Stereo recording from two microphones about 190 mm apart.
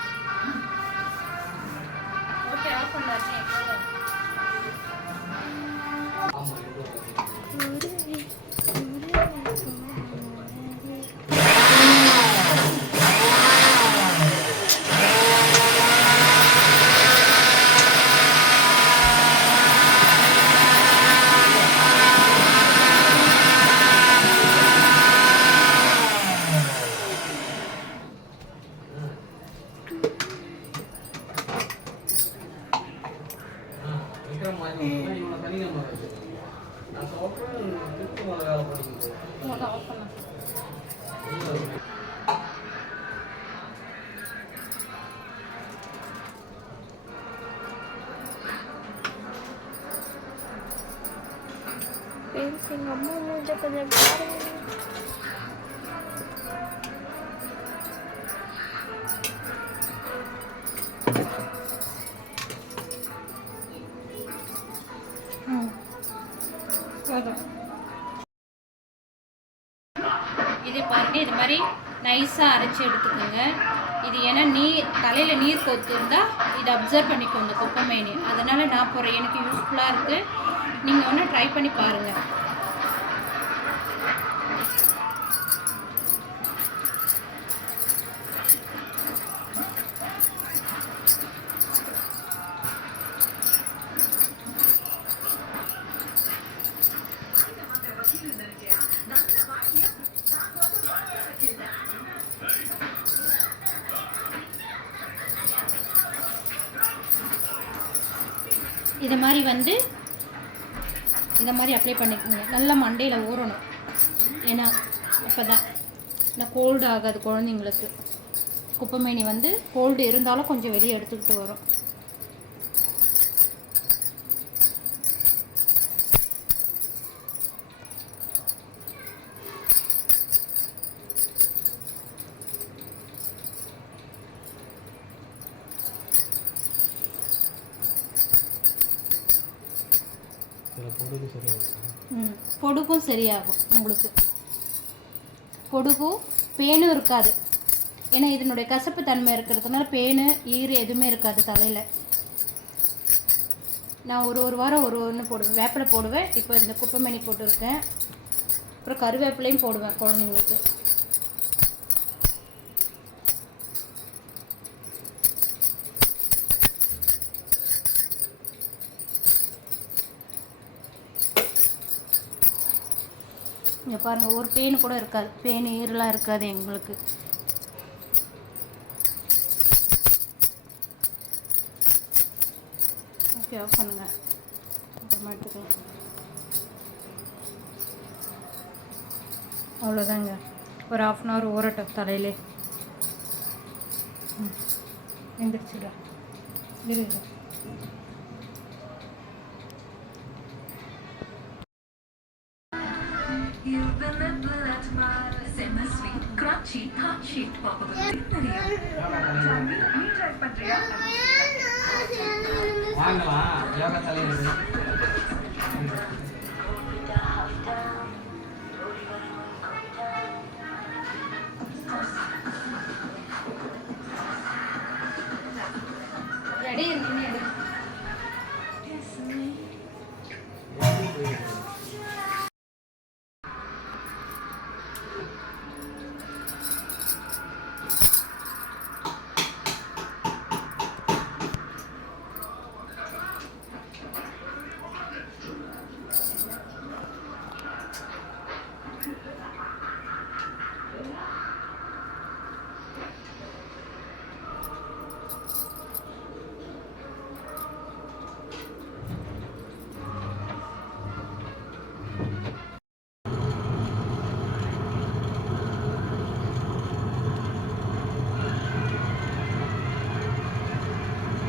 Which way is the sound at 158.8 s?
20° right (ahead or behind).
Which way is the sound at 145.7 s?
15° right (ahead or behind).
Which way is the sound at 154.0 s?
20° right (ahead or behind).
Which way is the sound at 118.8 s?
20° right (ahead or behind).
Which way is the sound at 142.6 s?
30° right (ahead or behind).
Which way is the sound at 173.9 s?
20° right (ahead or behind).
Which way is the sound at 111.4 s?
25° right (ahead or behind).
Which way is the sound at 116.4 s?
30° right (ahead or behind).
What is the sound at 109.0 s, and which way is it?
Speech, 30° right (ahead or behind).